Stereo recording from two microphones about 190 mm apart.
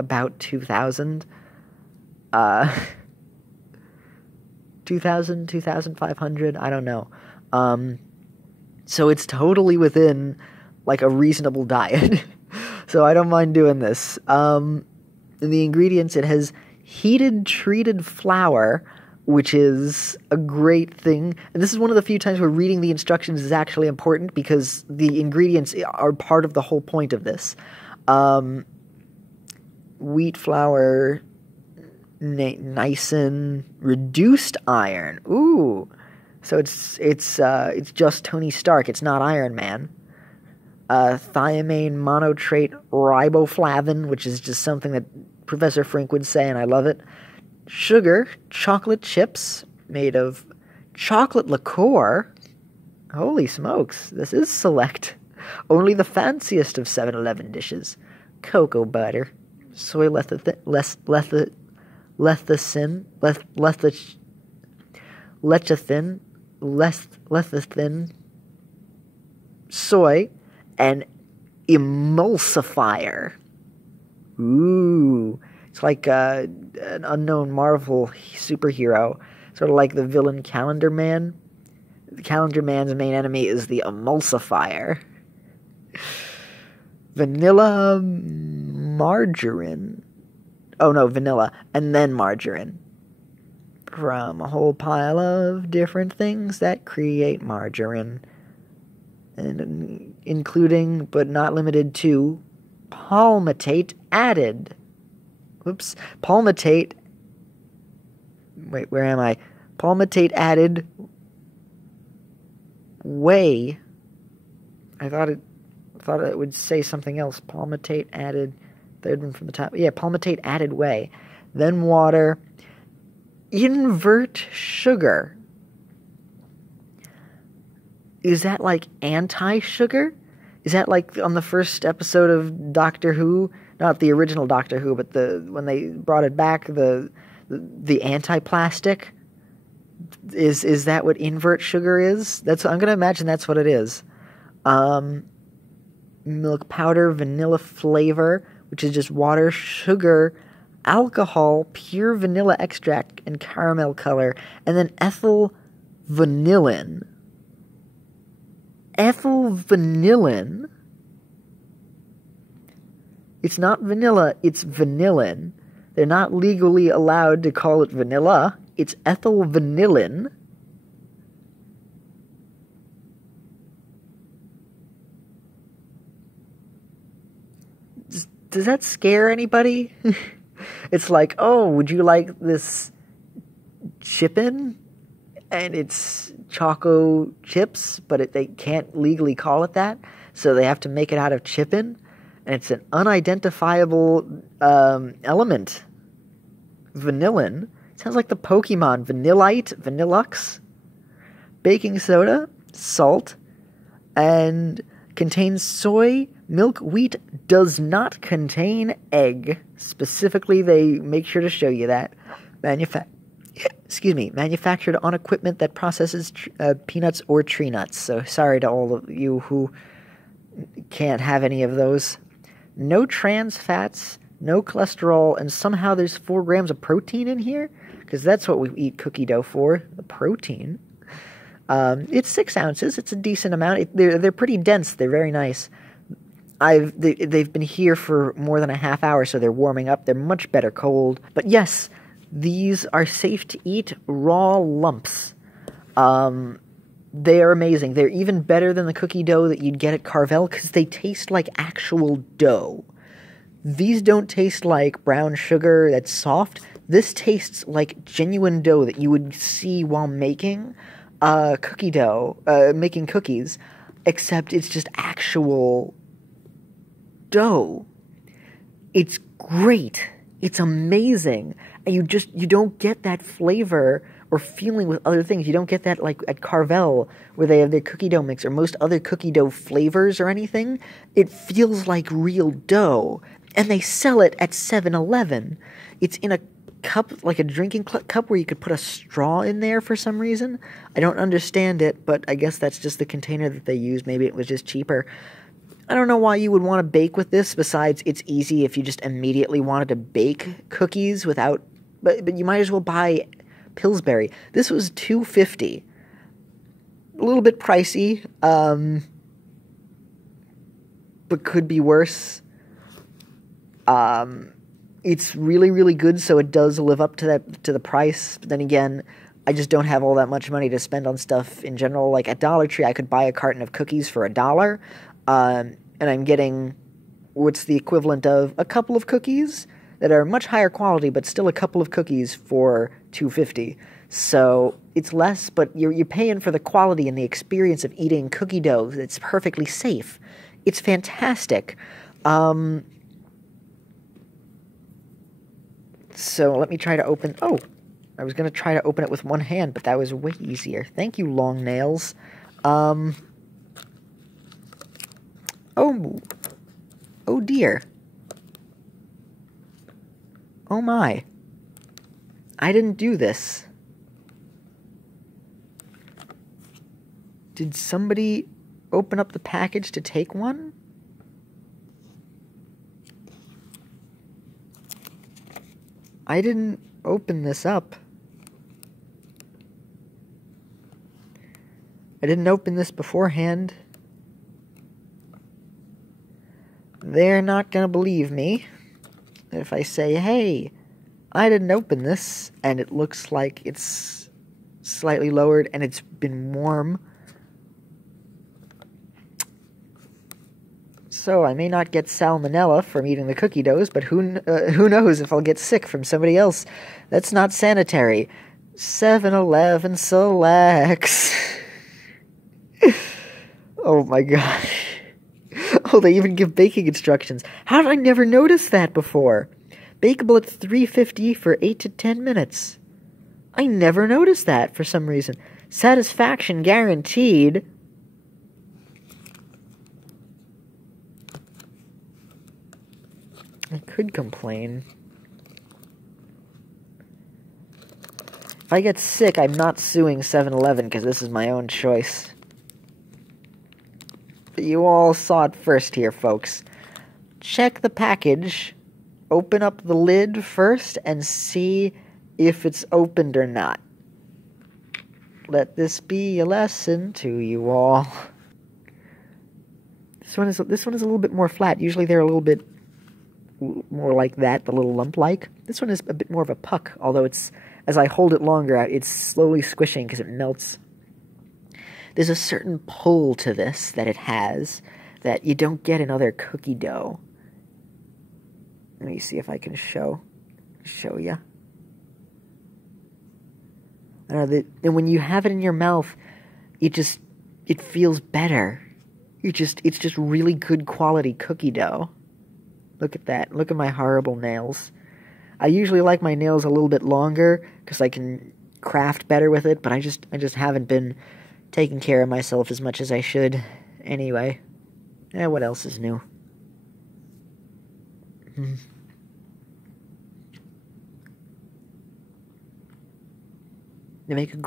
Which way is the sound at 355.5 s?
Centre (ahead or behind).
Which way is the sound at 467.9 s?
10° right (ahead or behind).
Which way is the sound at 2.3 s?
5° right (ahead or behind).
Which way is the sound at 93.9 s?
Centre (ahead or behind).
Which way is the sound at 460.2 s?
10° right (ahead or behind).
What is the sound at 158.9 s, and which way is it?
A woman's voice, 10° right (ahead or behind).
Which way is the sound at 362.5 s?
5° right (ahead or behind).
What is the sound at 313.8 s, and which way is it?
Speech, 5° right (ahead or behind).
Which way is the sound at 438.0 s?
20° left (ahead or behind).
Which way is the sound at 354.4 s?
20° left (ahead or behind).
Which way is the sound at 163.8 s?
5° right (ahead or behind).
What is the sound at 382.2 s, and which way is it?
Speech, 5° right (ahead or behind).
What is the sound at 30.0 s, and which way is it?
Speech, centre (ahead or behind).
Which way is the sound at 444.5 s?
5° right (ahead or behind).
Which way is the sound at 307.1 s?
Centre (ahead or behind).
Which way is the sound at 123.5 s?
5° right (ahead or behind).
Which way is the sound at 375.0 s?
35° left (ahead or behind).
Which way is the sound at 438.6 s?
10° right (ahead or behind).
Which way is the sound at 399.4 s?
5° right (ahead or behind).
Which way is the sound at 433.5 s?
10° right (ahead or behind).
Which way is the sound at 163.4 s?
5° right (ahead or behind).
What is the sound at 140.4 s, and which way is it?
Speech, 5° right (ahead or behind).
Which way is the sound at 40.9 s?
5° right (ahead or behind).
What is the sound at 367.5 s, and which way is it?
Speech, 5° left (ahead or behind).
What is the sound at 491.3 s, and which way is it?
Speech, 5° right (ahead or behind).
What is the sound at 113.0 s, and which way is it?
Speech, 5° left (ahead or behind).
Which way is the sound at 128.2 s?
5° right (ahead or behind).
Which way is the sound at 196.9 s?
10° right (ahead or behind).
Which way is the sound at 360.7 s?
Centre (ahead or behind).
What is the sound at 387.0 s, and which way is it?
Speech, centre (ahead or behind).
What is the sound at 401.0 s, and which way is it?
Speech, 5° right (ahead or behind).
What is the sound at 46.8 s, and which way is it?
Speech, 5° right (ahead or behind).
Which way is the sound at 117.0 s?
5° right (ahead or behind).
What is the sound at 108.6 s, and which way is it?
Speech, centre (ahead or behind).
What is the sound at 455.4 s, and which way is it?
Speech, 5° right (ahead or behind).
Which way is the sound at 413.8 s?
Centre (ahead or behind).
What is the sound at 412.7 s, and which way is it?
Gasp, centre (ahead or behind).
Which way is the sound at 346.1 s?
Centre (ahead or behind).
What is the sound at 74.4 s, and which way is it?
Speech, 5° right (ahead or behind).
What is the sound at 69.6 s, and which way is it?
Speech, centre (ahead or behind).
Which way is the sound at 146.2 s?
Centre (ahead or behind).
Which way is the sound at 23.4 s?
5° right (ahead or behind).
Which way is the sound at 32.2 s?
Centre (ahead or behind).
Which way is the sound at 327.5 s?
5° right (ahead or behind).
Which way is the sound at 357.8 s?
20° left (ahead or behind).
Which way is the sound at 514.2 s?
5° left (ahead or behind).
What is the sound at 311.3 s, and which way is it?
Speech, 5° right (ahead or behind).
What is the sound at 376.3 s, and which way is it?
Speech, centre (ahead or behind).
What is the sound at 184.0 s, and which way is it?
A woman's voice, 10° right (ahead or behind).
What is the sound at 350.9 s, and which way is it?
Speech, 5° right (ahead or behind).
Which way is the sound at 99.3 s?
Centre (ahead or behind).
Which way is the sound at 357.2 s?
Centre (ahead or behind).